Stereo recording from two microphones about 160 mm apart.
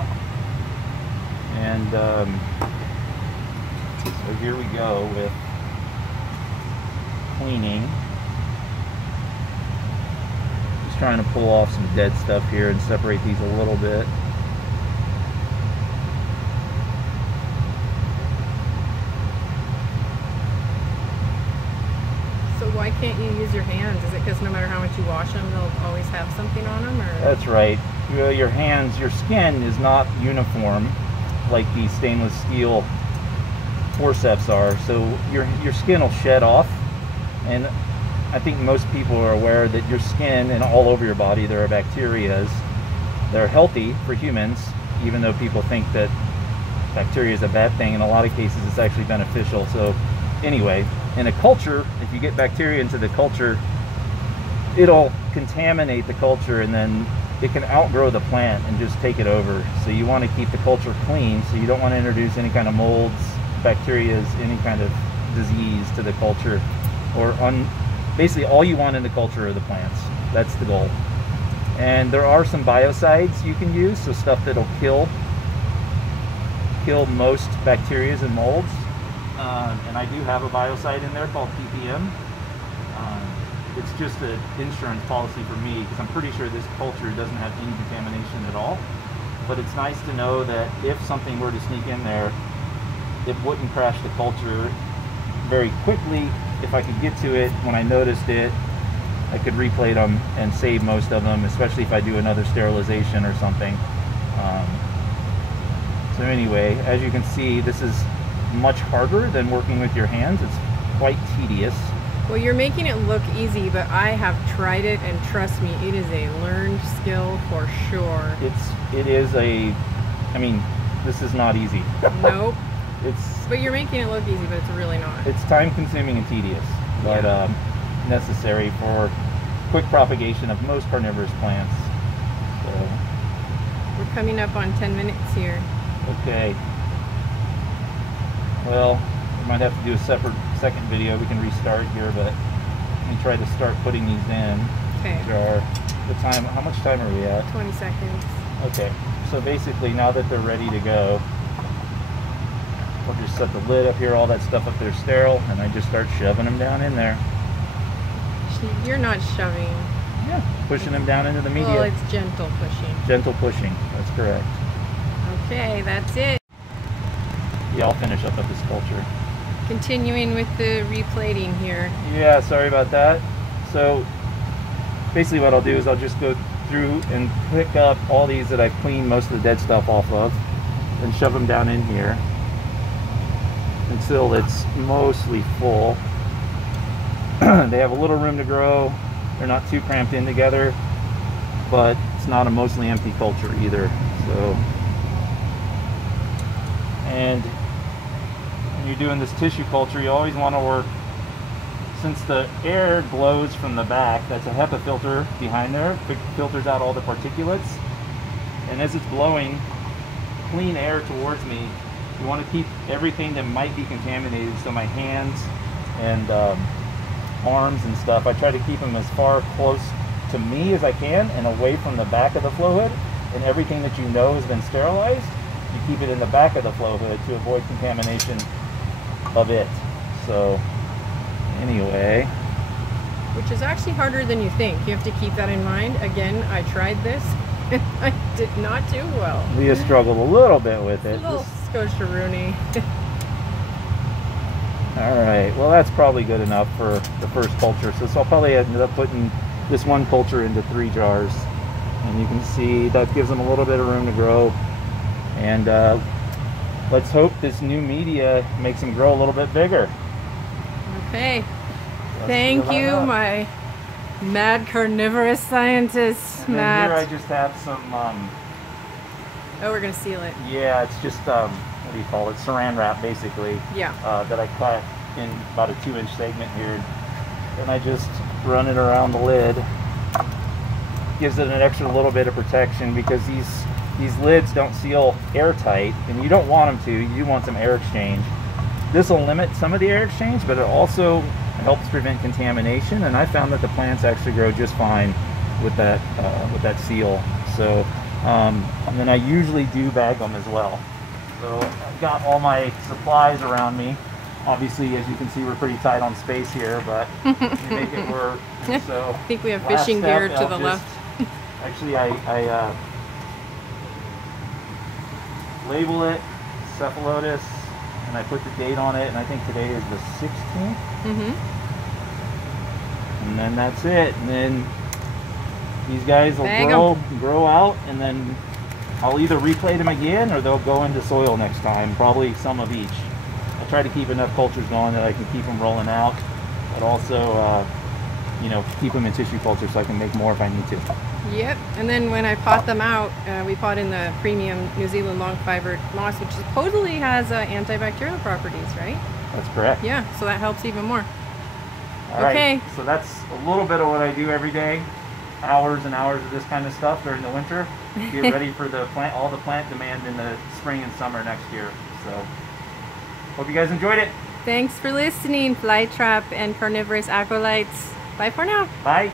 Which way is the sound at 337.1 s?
50° left (ahead or behind).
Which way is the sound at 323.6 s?
55° left (ahead or behind).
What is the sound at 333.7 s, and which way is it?
Speech, 45° left (ahead or behind).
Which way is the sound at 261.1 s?
Centre (ahead or behind).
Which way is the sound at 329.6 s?
45° left (ahead or behind).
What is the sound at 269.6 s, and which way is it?
Speech, 10° left (ahead or behind).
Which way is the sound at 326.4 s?
5° left (ahead or behind).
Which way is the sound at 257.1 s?
80° left.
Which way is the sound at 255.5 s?
90° left.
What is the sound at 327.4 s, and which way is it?
Speech, 50° left (ahead or behind).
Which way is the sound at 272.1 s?
15° left (ahead or behind).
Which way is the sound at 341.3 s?
Centre (ahead or behind).